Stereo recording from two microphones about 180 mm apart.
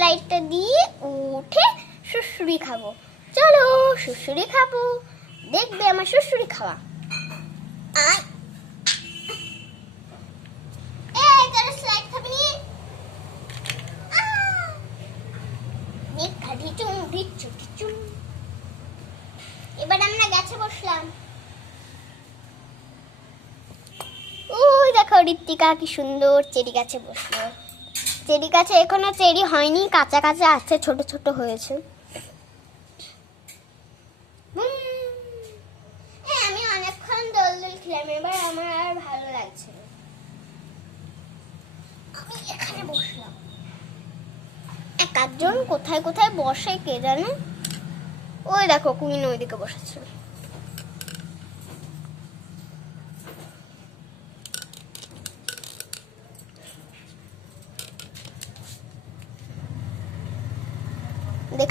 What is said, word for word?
লাইটটা দিয়ে উঠে সুড়সুড়ি খাবো। চলো সুড়সুড়ি খাবো, দেখবে আমার সুড়সুড়ি খাওয়া। এবার আমরা গাছে বসলাম। ওই দেখো ঋত্বিকা কি সুন্দর চেরি গাছে বসলো। চেরি গাছে এখনো চেরি হয়নি, কাঁচা কাঁচা আছে, ছোট ছোট হয়েছে। হ্যাঁ আমি অনেকক্ষণ দোল দোল খেলাম, এবার আমার আর ভালো লাগছে না, আমি এখানে বসলাম। একজন কোথায় কোথায় বসে কে জানে। ওই দেখো কুমিন ওইদিকে বসেছে।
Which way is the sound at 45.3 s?
15° right (ahead or behind).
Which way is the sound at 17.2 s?
55° right (ahead or behind).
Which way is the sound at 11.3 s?
20° right (ahead or behind).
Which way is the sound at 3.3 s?
10° right (ahead or behind).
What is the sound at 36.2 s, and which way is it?
Child singing, 45° right (ahead or behind).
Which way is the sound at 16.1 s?
30° right (ahead or behind).